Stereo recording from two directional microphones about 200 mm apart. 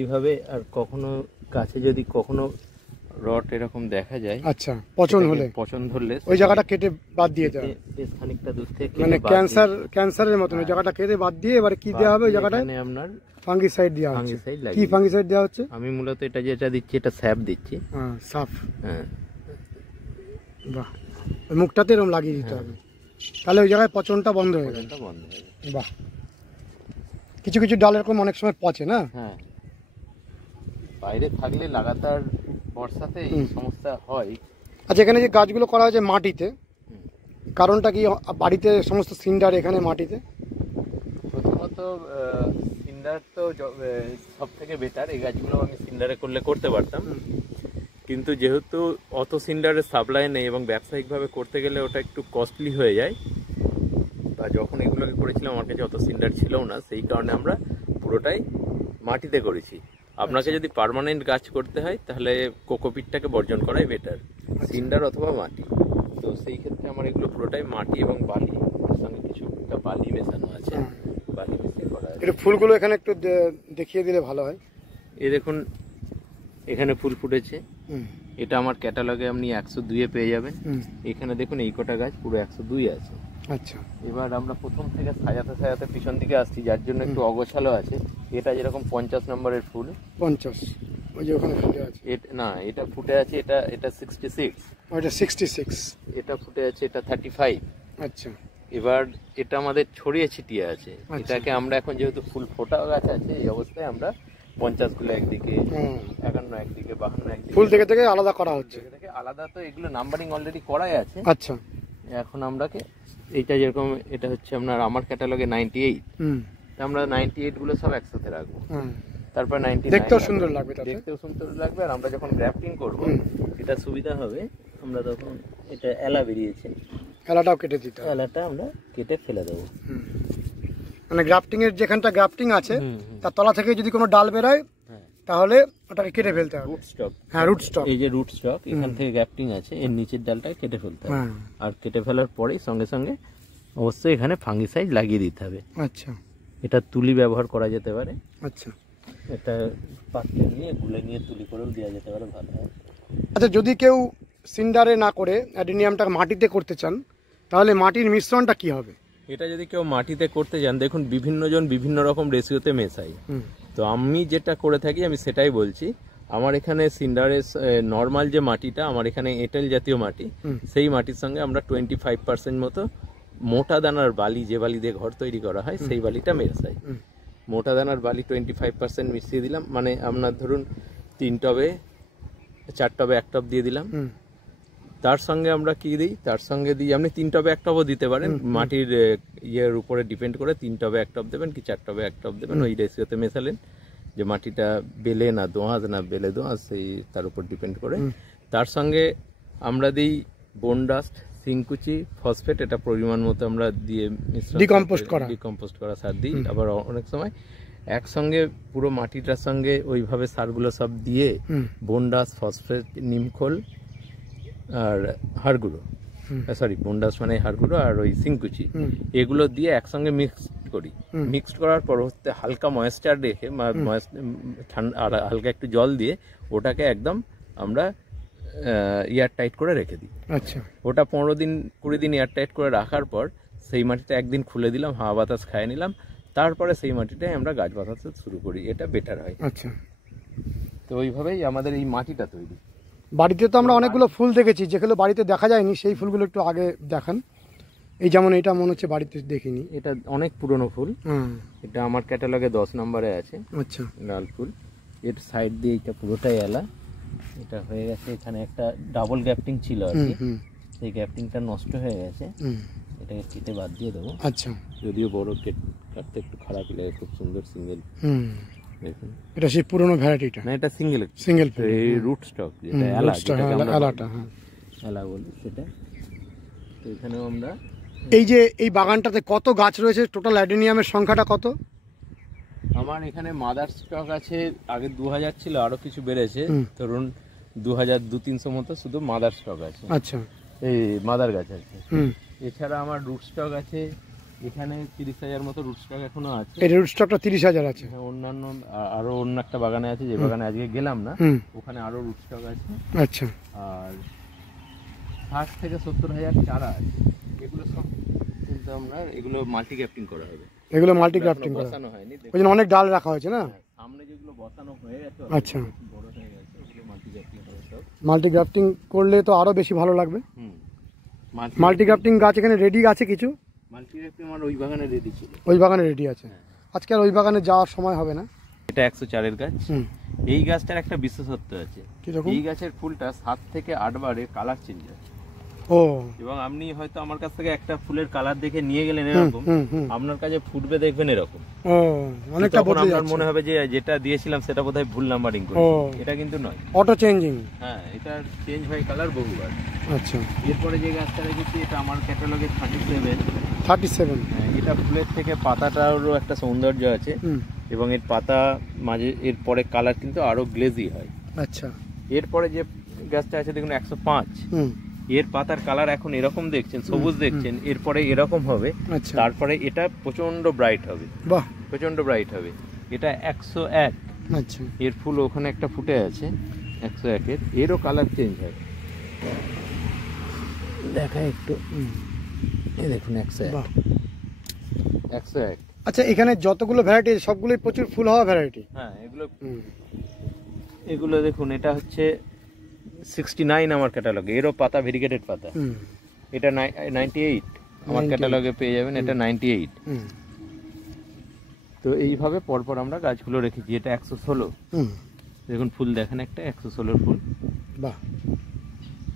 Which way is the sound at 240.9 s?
Centre (ahead or behind).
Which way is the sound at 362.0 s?
10° left (ahead or behind).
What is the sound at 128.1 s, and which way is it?
Speech, 25° left (ahead or behind).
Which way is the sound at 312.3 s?
5° right (ahead or behind).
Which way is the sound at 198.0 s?
5° right (ahead or behind).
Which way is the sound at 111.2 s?
5° left (ahead or behind).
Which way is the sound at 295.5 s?
30° left (ahead or behind).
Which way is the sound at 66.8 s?
15° right (ahead or behind).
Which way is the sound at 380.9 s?
5° left (ahead or behind).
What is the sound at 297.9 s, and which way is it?
A man's voice, 35° left (ahead or behind).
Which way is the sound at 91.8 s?
10° left (ahead or behind).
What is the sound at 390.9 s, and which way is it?
Speech, centre (ahead or behind).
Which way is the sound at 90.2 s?
10° left (ahead or behind).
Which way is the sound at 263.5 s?
5° left (ahead or behind).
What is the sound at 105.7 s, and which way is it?
Speech, 5° left (ahead or behind).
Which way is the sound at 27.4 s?
Centre (ahead or behind).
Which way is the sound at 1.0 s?
15° left (ahead or behind).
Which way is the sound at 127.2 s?
Centre (ahead or behind).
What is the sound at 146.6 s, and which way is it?
Speech, 10° left (ahead or behind).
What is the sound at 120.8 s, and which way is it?
Speech, 25° left (ahead or behind).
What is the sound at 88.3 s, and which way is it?
Speech, 10° left (ahead or behind).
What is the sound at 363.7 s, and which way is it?
Speech, centre (ahead or behind).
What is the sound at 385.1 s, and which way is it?
Speech, 20° left (ahead or behind).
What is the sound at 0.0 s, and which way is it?
A man's voice, centre (ahead or behind).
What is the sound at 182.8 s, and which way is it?
Speech, 15° right (ahead or behind).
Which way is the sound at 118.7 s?
5° right (ahead or behind).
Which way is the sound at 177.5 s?
15° right (ahead or behind).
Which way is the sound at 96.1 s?
20° left (ahead or behind).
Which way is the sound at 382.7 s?
15° left (ahead or behind).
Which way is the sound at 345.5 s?
5° right (ahead or behind).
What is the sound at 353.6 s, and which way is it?
Speech, 5° right (ahead or behind).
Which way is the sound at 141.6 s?
25° left (ahead or behind).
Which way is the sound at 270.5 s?
15° left (ahead or behind).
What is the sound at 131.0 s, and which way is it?
Speech, centre (ahead or behind).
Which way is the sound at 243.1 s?
5° right (ahead or behind).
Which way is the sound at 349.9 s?
5° right (ahead or behind).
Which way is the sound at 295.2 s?
25° left (ahead or behind).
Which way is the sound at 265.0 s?
30° left (ahead or behind).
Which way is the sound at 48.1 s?
10° right (ahead or behind).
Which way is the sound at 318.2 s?
20° right (ahead or behind).